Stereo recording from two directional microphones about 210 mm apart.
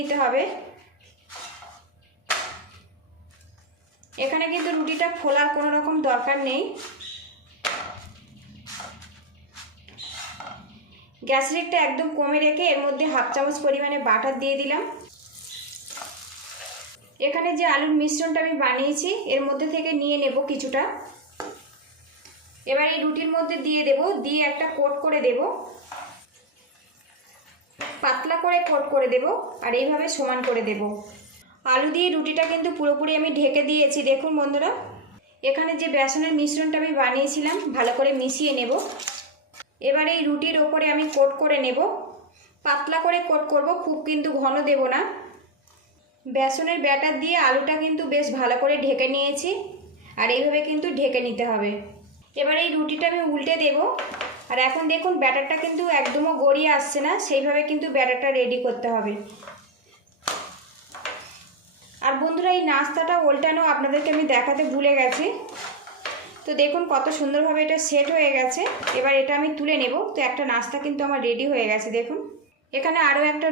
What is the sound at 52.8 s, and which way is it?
A woman's voice, 35° right (ahead or behind).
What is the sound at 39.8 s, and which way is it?
A woman's voice, 40° right (ahead or behind).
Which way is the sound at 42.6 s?
40° right (ahead or behind).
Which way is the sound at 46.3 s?
40° right (ahead or behind).